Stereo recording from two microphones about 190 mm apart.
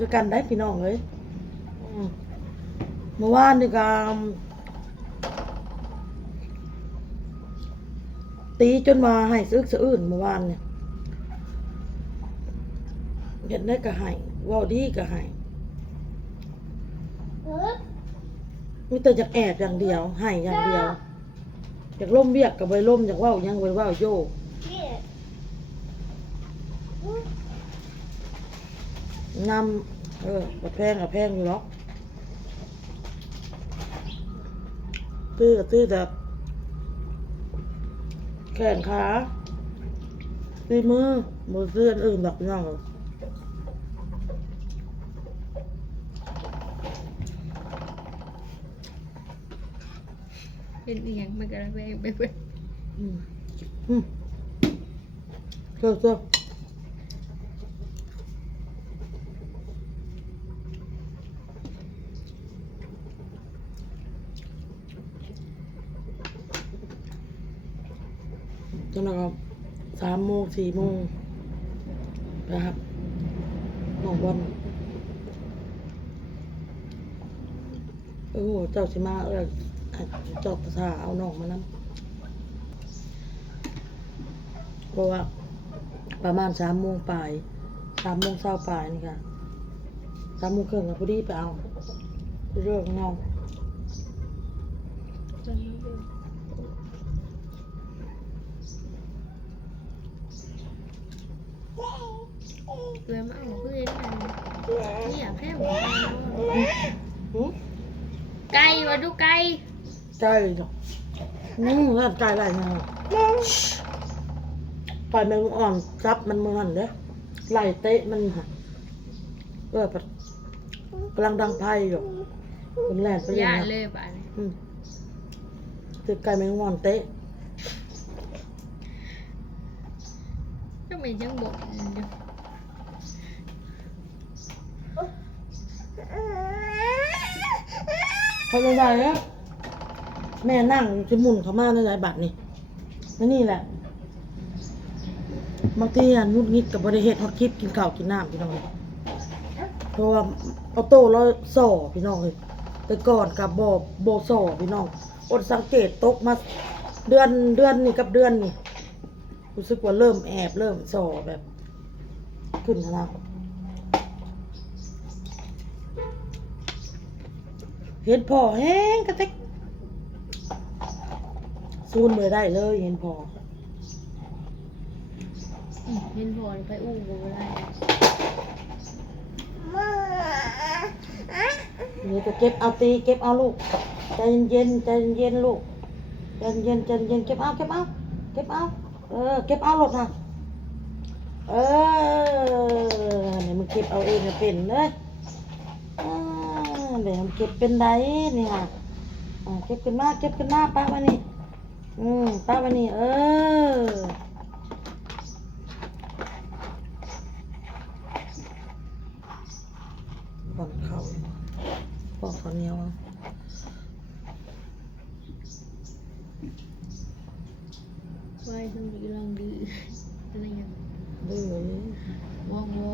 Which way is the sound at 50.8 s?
65° left (ahead or behind).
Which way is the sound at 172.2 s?
15° right (ahead or behind).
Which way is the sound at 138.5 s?
5° right (ahead or behind).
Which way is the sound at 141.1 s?
20° right (ahead or behind).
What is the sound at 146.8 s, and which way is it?
Speech, 5° right (ahead or behind).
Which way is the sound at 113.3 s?
65° left (ahead or behind).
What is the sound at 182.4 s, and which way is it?
A woman's voice, centre (ahead or behind).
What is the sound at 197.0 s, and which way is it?
A woman's voice, 5° right (ahead or behind).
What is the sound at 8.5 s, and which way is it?
A woman's voice, 5° right (ahead or behind).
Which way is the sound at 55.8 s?
20° right (ahead or behind).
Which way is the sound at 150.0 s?
15° right (ahead or behind).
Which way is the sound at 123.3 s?
65° left (ahead or behind).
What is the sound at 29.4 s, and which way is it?
Speech, 10° right (ahead or behind).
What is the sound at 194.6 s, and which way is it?
Cat, 10° right (ahead or behind).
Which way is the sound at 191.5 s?
10° right (ahead or behind).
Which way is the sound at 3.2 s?
5° right (ahead or behind).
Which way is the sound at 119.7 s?
10° right (ahead or behind).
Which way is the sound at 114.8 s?
5° right (ahead or behind).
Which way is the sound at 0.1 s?
5° right (ahead or behind).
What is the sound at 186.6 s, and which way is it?
A woman's voice, centre (ahead or behind).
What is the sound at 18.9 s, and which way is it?
A woman's voice, 5° right (ahead or behind).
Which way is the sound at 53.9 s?
20° right (ahead or behind).